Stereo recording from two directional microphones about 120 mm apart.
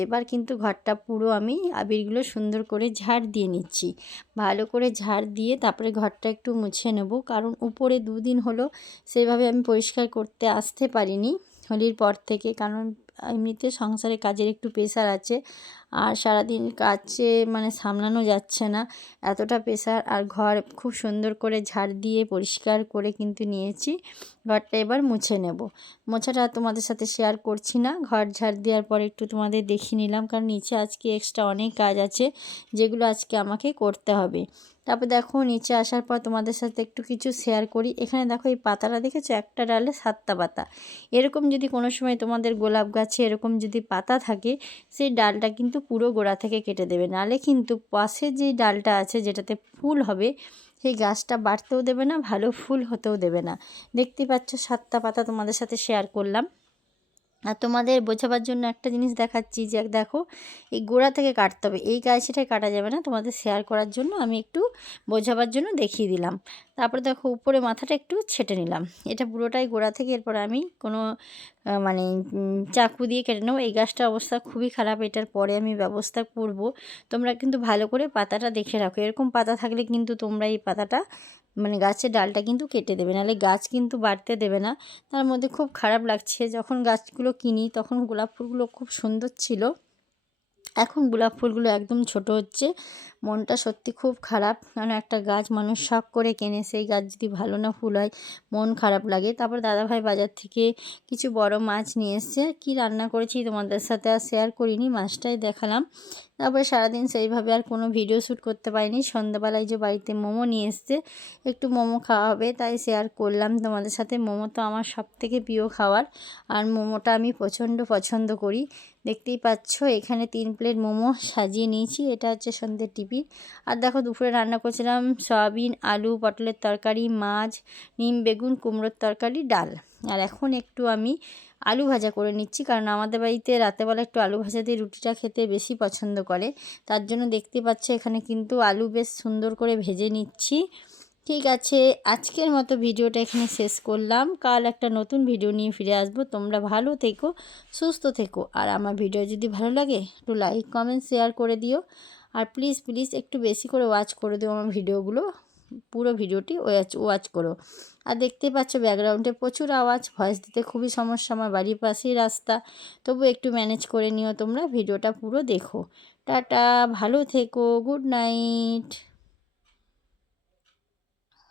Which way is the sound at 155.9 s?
40° left (ahead or behind).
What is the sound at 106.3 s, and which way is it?
Speech, 30° left (ahead or behind).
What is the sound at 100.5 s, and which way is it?
Speech, 50° left (ahead or behind).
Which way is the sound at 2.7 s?
50° left (ahead or behind).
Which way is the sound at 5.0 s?
50° left (ahead or behind).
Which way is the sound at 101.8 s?
25° left (ahead or behind).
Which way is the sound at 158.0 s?
40° left (ahead or behind).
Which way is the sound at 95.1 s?
40° left (ahead or behind).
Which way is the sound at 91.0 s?
10° left (ahead or behind).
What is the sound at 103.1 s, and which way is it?
Speech, 15° left (ahead or behind).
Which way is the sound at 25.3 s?
35° left (ahead or behind).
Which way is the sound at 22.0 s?
45° left (ahead or behind).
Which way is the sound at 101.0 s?
30° left (ahead or behind).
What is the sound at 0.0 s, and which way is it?
Speech, 25° left (ahead or behind).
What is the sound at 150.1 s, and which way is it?
Speech, 40° left (ahead or behind).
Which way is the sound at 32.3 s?
35° left (ahead or behind).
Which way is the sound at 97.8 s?
30° left (ahead or behind).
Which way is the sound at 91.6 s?
35° left (ahead or behind).